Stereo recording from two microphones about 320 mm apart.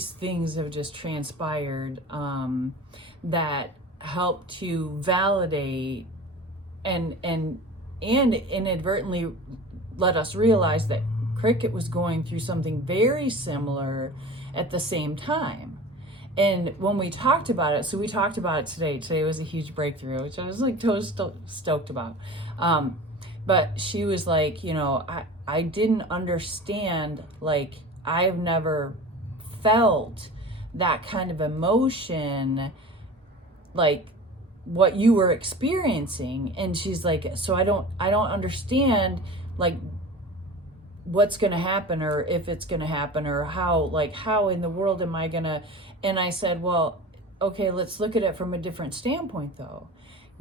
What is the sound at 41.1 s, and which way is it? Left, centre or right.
Speech, centre.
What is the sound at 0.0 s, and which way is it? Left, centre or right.
Speech, centre.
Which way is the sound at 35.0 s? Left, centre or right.
Centre.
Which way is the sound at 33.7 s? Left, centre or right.
Centre.